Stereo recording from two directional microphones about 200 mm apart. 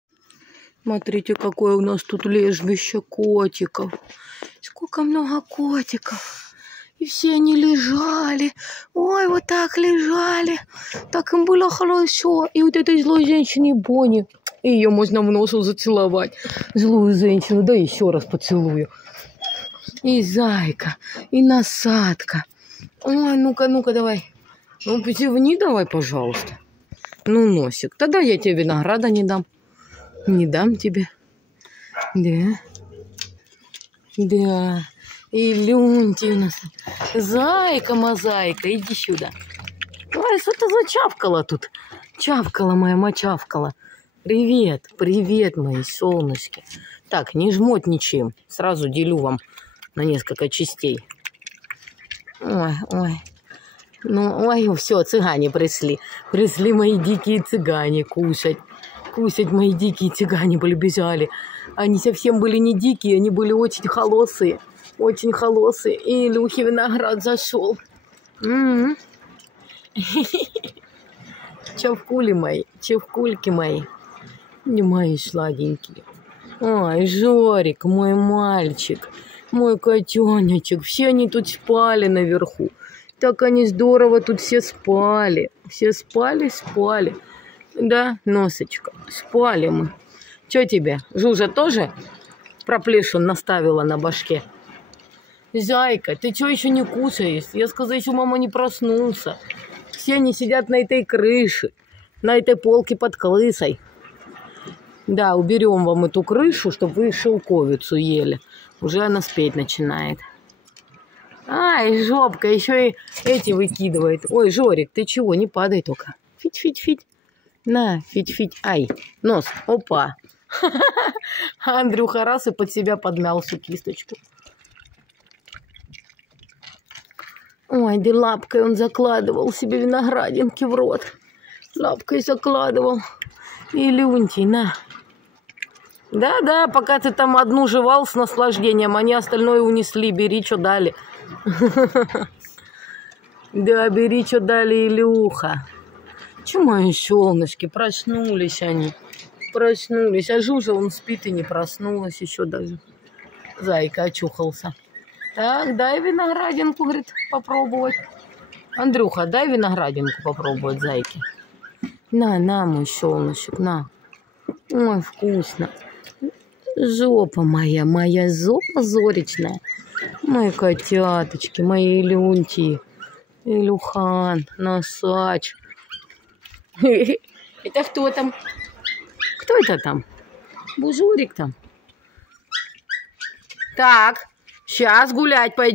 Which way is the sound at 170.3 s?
10° left (ahead or behind).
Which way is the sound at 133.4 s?
15° left (ahead or behind).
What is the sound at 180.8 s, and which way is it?
Speech, 45° left (ahead or behind).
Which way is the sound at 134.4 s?
20° left (ahead or behind).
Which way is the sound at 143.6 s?
15° left (ahead or behind).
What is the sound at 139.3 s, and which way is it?
Speech, 20° left (ahead or behind).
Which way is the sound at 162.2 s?
15° left (ahead or behind).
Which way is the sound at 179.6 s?
30° left (ahead or behind).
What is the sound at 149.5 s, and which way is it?
Speech, centre (ahead or behind).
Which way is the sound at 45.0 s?
15° left (ahead or behind).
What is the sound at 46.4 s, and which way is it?
Speech, 15° left (ahead or behind).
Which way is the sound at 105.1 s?
20° left (ahead or behind).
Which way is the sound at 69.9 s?
15° left (ahead or behind).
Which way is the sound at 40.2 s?
20° left (ahead or behind).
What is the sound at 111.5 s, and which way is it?
Speech, 15° left (ahead or behind).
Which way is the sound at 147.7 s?
45° left (ahead or behind).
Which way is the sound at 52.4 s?
15° left (ahead or behind).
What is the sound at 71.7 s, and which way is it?
Speech, 25° left (ahead or behind).